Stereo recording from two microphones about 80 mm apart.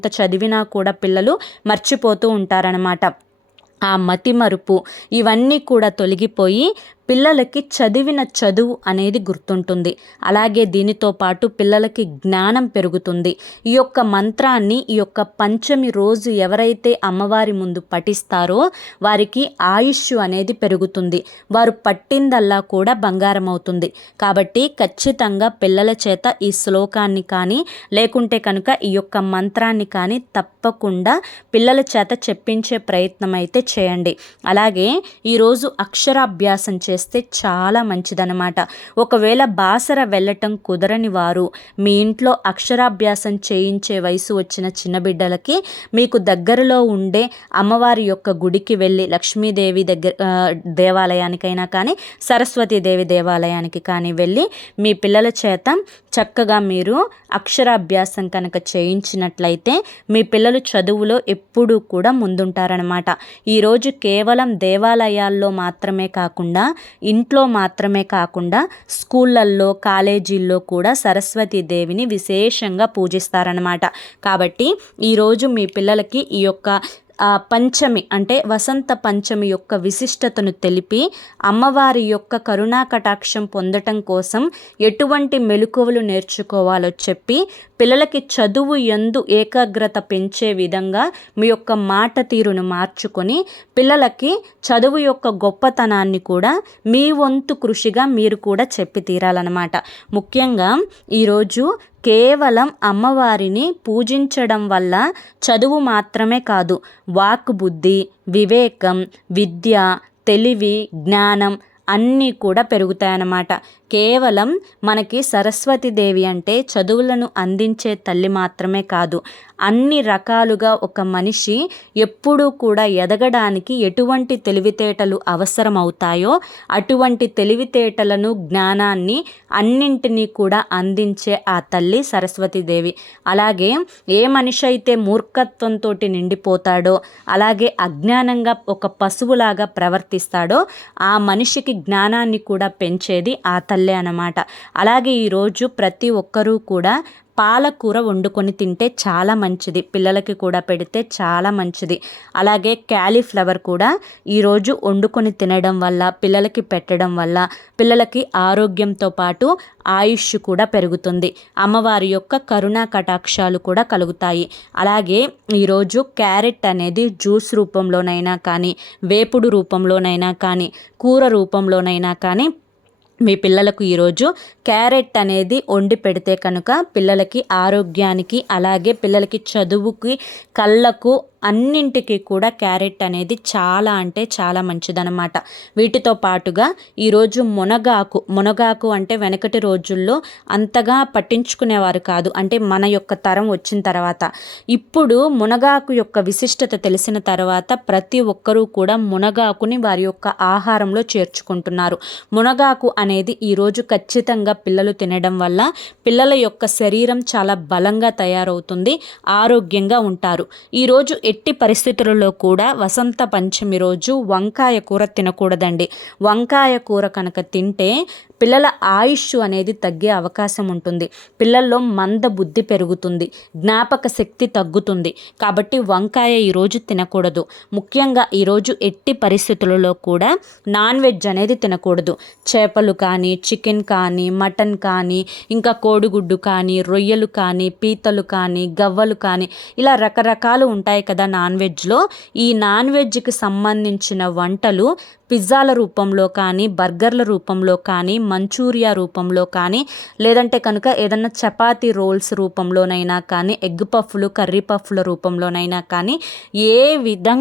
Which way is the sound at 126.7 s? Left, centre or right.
Left.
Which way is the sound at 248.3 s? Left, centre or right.
Left.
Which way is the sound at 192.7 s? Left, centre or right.
Left.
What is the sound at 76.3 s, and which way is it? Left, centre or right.
Speech, left.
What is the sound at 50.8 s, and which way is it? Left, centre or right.
A woman's voice, left.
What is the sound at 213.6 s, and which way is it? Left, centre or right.
A woman's voice, left.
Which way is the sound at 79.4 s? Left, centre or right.
Left.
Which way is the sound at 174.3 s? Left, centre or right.
Left.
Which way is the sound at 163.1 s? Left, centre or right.
Left.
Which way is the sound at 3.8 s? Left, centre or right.
Left.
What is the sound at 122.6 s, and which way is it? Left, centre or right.
A woman's voice, left.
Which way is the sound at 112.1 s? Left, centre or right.
Left.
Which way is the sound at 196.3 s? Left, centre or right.
Left.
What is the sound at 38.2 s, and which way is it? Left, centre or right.
A woman's voice, left.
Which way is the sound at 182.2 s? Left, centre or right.
Left.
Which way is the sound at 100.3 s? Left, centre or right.
Left.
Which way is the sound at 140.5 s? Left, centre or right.
Left.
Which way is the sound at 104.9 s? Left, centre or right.
Left.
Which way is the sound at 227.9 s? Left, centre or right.
Left.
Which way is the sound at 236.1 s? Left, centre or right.
Left.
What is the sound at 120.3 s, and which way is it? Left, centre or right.
A woman's voice, left.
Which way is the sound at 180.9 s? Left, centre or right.
Left.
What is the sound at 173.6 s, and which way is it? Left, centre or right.
Speech, left.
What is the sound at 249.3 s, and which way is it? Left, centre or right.
Speech, left.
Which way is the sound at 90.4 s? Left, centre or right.
Centre.